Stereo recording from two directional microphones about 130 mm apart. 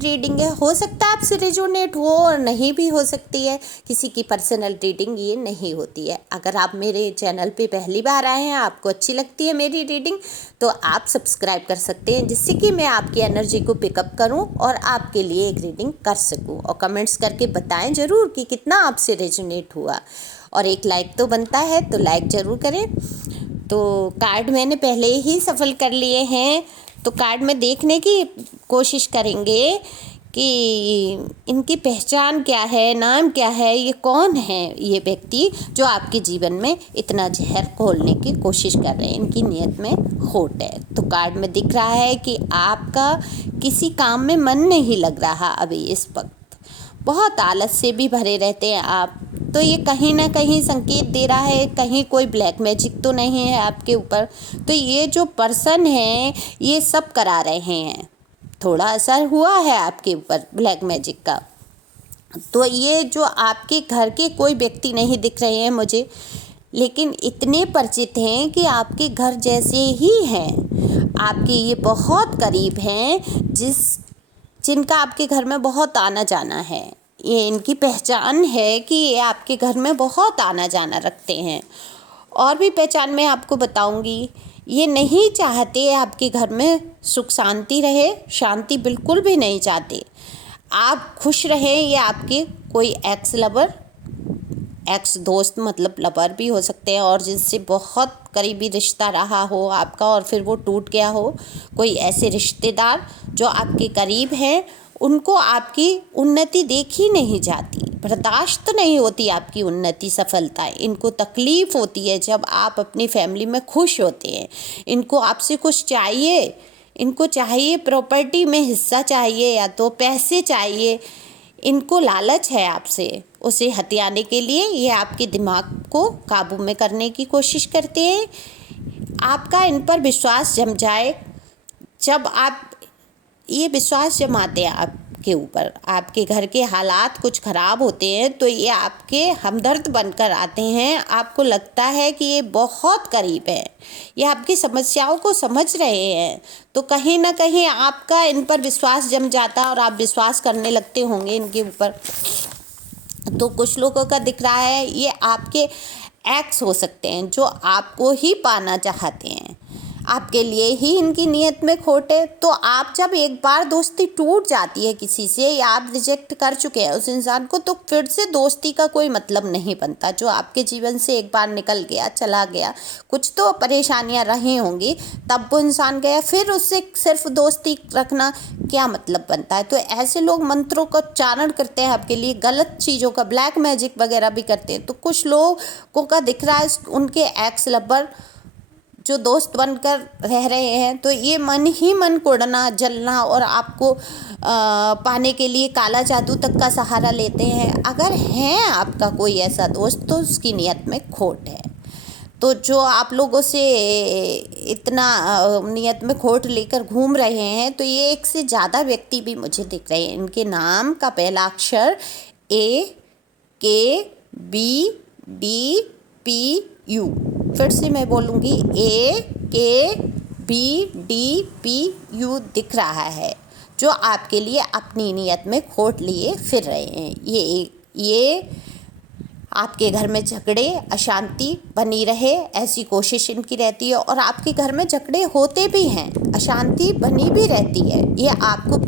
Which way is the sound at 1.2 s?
20° right (ahead or behind).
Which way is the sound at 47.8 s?
30° right (ahead or behind).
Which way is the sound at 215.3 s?
35° right (ahead or behind).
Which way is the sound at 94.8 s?
45° right (ahead or behind).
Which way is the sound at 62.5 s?
25° right (ahead or behind).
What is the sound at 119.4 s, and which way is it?
A woman's voice, 50° right (ahead or behind).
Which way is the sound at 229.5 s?
35° right (ahead or behind).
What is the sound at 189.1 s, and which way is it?
A woman's voice, 30° right (ahead or behind).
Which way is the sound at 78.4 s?
35° right (ahead or behind).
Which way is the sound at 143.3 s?
50° right (ahead or behind).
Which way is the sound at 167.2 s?
30° right (ahead or behind).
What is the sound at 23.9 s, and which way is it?
A woman's voice, 40° right (ahead or behind).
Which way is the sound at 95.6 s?
40° right (ahead or behind).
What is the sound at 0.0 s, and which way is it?
A woman's voice, 25° right (ahead or behind).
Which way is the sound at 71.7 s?
20° right (ahead or behind).